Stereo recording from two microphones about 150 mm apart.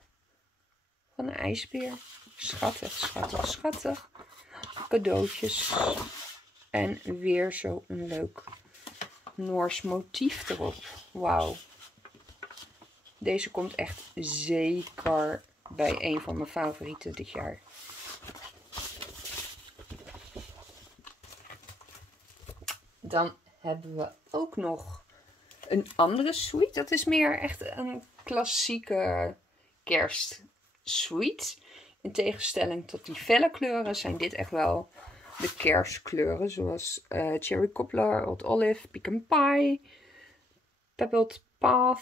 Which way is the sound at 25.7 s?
40° left (ahead or behind).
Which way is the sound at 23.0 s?
30° right (ahead or behind).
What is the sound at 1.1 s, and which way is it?
Speech, centre (ahead or behind).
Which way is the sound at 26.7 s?
20° left (ahead or behind).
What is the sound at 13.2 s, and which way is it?
Speech, 5° right (ahead or behind).